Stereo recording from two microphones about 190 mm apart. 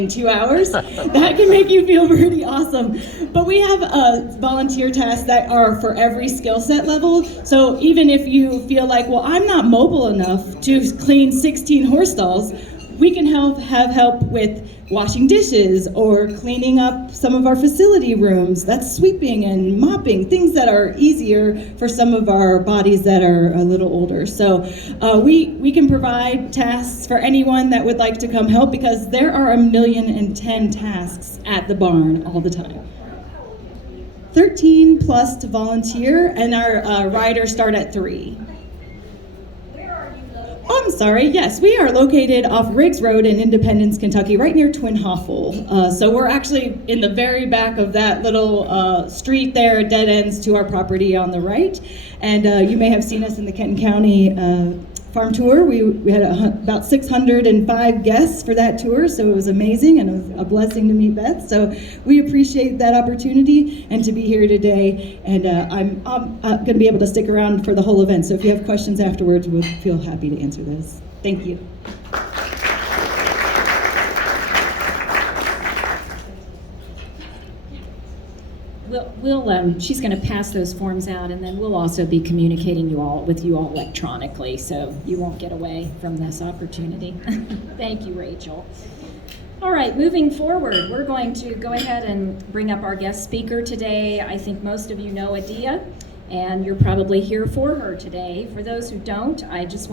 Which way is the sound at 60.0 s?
35° right (ahead or behind).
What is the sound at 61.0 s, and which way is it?
A woman's voice, 35° right (ahead or behind).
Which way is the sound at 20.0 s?
35° right (ahead or behind).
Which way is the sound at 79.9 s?
35° right (ahead or behind).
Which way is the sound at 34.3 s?
35° right (ahead or behind).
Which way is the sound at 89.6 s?
30° right (ahead or behind).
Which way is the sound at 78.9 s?
30° right (ahead or behind).